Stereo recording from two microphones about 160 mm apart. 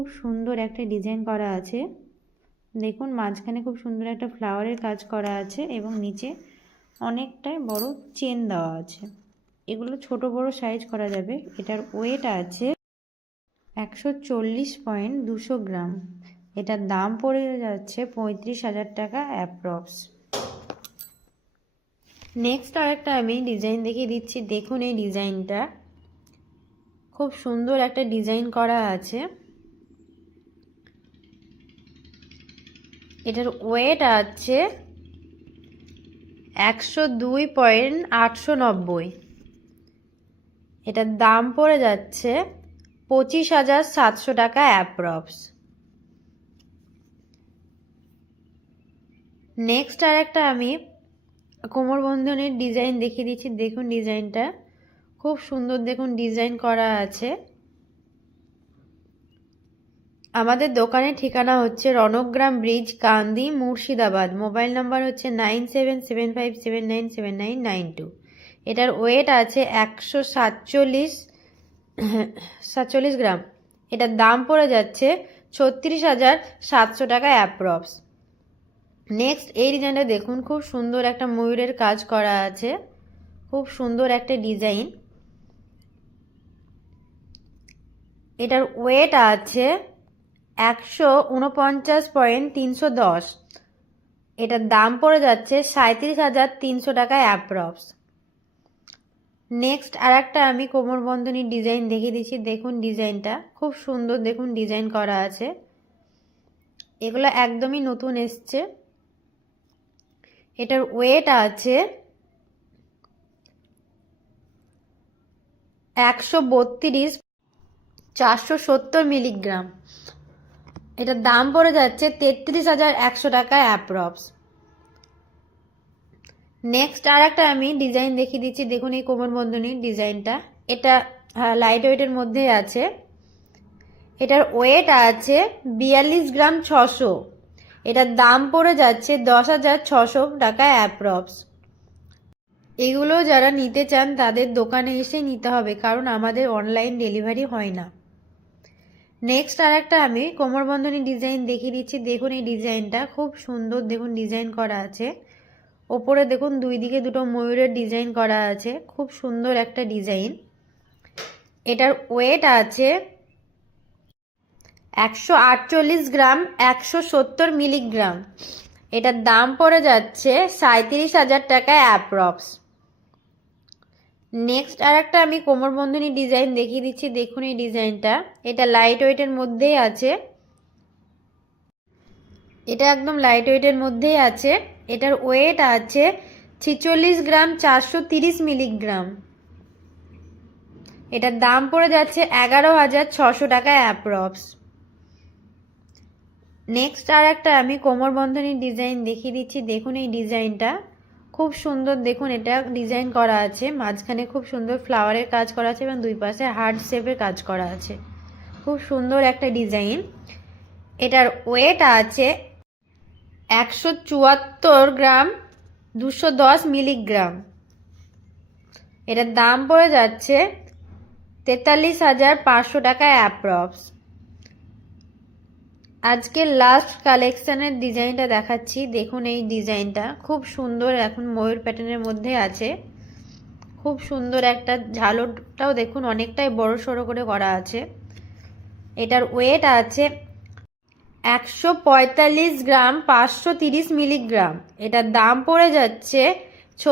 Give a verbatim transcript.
খুব সুন্দর একটা ডিজাইন করা আছে। দেখুন মাঝখানে খুব সুন্দর একটা ফ্লাওয়ারের কাজ করা আছে এবং নিচে অনেকটাই বড় চেন দেওয়া আছে। এগুলো ছোট বড় সাইজ করা যাবে। এটার ওয়েট আছে একশো চল্লিশ পয়েন্ট দুশো গ্রাম। এটার দাম পড়ে যাচ্ছে পঁয়ত্রিশ হাজার টাকা অ্যাপ্রক্স। নেক্সট আরেকটা আমি ডিজাইন দেখিয়ে দিচ্ছি। দেখুন এই ডিজাইনটা খুব সুন্দর একটা ডিজাইন করা আছে। এটার ওয়েট আছে একশো দুই পয়েন্ট আটশো নব্বই। এটার দাম পড়ে যাচ্ছে পঁচিশ হাজার সাতশো টাকা অ্যাপ্রক্স। নেক্সট আর একটা আমি কোমরবন্ধনের ডিজাইন দেখিয়ে দিচ্ছি। দেখুন ডিজাইনটা খুব সুন্দর, দেখুন ডিজাইন করা আছে। আমাদের দোকানের ঠিকানা হচ্ছে রণগ্রাম ব্রিজ, কান্দি, মুর্শিদাবাদ। মোবাইল নাম্বার হচ্ছে nine seven seven five seven nine seven nine nine two. এটার ওয়েট আছে একশো সাতচল্লিশ সাতচল্লিশ গ্রাম। এটার দাম পড়ে যাচ্ছে ছত্রিশ হাজার সাতশো টাকা অ্যাপ্রক্স। নেক্সট এই ডিজাইনটা দেখুন খুব সুন্দর একটা ময়ূরের কাজ করা আছে। খুব সুন্দর একটা ডিজাইন। এটার ওয়েট আছে একশো উনপঞ্চাশ পয়েন্ট তিনশো দশ। এটার দাম পড়ে যাচ্ছে সাঁত্রিশ হাজার তিনশো টাকা অ্যাপ্রক্স। নেক্সট আর একটা আমি কোমরবন্ধনীর ডিজাইন দেখিয়ে দিচ্ছি। দেখুন ডিজাইনটা খুব সুন্দর, দেখুন ডিজাইন করা আছে। এগুলো একদমই নতুন এসছে। এটার ওয়েট আছে একশো বত্রিশ চারশো সত্তর মিলিগ্রাম। এটার দাম পড়ে যাচ্ছে তেত্রিশ হাজার একশো টাকা অ্যাপ্রক্স। নেক্সট আর একটা আমি ডিজাইন দেখিয়ে দিচ্ছি। দেখুন এই কোমরবন্ধনীর ডিজাইনটা, এটা লাইট ওয়েটের মধ্যে আছে। এটার ওয়েট আছে বিয়াল্লিশ গ্রাম ছশো। এটার দাম পড়ে যাচ্ছে দশ হাজার ছশো টাকা অ্যাপ্রক্স। এগুলো যারা নিতে চান তাদের দোকানে এসে নিতে হবে, কারণ আমাদের অনলাইন ডেলিভারি হয় না। নেক্সট আর একটা আমি কোমরবন্ধনীর ডিজাইন দেখিয়ে দিচ্ছি। দেখুন এই ডিজাইনটা খুব সুন্দর, দেখুন ডিজাইন করা আছে। ওপরে দেখুন দুই দিকে দুটো ময়ূরের ডিজাইন করা আছে। খুব সুন্দর একটা ডিজাইন। এটার ওয়েট আছে একশো আটচল্লিশ গ্রাম একশো সত্তর মিলিগ্রাম। এটার দাম পড়ে যাচ্ছে সাঁত্রিশ হাজার টাকায় অ্যাপ্রক্স। নেক্সট আর একটা আমি কোমরবন্ধনী ডিজাইন দেখিয়ে দিচ্ছি। দেখুন এই ডিজাইনটা, এটা লাইট ওয়েটের মধ্যেই আছে। এটা একদম লাইট ওয়েটের মধ্যেই আছে। এটার ওয়েট আছে ছিচল্লিশ গ্রাম চারশো তিরিশ মিলিগ্রাম। এটার দাম পড়ে যাচ্ছে এগারো হাজার ছশো টাকায় অ্যাপ্রক্স। নেক্সট আর একটা আমি কোমরবন্ধনীর ডিজাইন দেখিয়ে দিচ্ছি। দেখুন এই ডিজাইনটা খুব সুন্দর, দেখুন এটা ডিজাইন করা আছে। মাঝখানে খুব সুন্দর ফ্লাওয়ারের কাজ করা আছে এবং দুই পাশে হার্ট শেপের কাজ করা আছে। খুব সুন্দর একটা ডিজাইন। এটার ওয়েট আছে একশো চুয়াত্তর গ্রাম দুশো দশ মিলিগ্রাম। এটার দাম পড়ে যাচ্ছে তেতাল্লিশ হাজার পাঁচশো টাকায় অ্যাপ্রক্স। আজকে লাস্ট কালেকশনের ডিজাইনটা দেখাচ্ছি। দেখুন এই ডিজাইনটা খুব সুন্দর, এখন ময়ূর প্যাটার্নের মধ্যে আছে। খুব সুন্দর একটা ঝালরটাও দেখুন অনেকটাই বড় সড়ো করে করা আছে। এটার ওয়েট আছে একশো পঁয়তাল্লিশ গ্রাম পাঁচশো তিরিশ মিলিগ্রাম। এটার দাম পড়ে যাচ্ছে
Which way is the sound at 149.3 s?
15° right (ahead or behind).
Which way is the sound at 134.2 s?
20° right (ahead or behind).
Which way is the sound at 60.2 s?
10° right (ahead or behind).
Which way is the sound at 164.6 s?
20° right (ahead or behind).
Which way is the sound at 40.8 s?
15° right (ahead or behind).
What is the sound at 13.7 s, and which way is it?
A woman's voice, 20° right (ahead or behind).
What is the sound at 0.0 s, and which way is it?
A woman's voice, 10° right (ahead or behind).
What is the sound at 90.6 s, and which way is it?
A woman's voice, 15° right (ahead or behind).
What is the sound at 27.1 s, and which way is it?
A woman's voice, 15° right (ahead or behind).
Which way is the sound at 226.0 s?
15° right (ahead or behind).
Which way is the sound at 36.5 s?
10° right (ahead or behind).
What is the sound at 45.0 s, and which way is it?
A woman's voice, 5° right (ahead or behind).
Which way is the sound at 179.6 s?
10° right (ahead or behind).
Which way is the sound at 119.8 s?
10° right (ahead or behind).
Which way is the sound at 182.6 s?
20° right (ahead or behind).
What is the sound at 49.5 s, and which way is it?
A woman's voice, 15° right (ahead or behind).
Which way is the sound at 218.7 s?
15° right (ahead or behind).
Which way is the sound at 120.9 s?
15° right (ahead or behind).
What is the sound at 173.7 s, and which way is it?
Whispering, 10° left (ahead or behind).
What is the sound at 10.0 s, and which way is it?
A woman's voice, 10° right (ahead or behind).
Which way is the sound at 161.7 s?
15° right (ahead or behind).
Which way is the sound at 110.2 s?
10° right (ahead or behind).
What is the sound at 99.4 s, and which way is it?
A woman's voice, 15° right (ahead or behind).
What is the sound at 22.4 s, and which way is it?
A woman's voice, 15° right (ahead or behind).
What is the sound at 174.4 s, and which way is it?
A woman's voice, 15° right (ahead or behind).